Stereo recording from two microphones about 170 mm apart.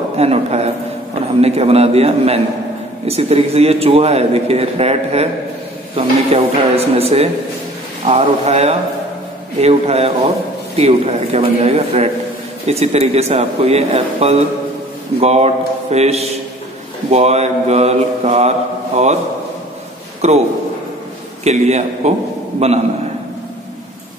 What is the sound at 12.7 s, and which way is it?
Mantra, 40° right (ahead or behind).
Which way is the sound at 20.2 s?
40° right (ahead or behind).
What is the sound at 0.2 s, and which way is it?
A man's voice, 40° right (ahead or behind).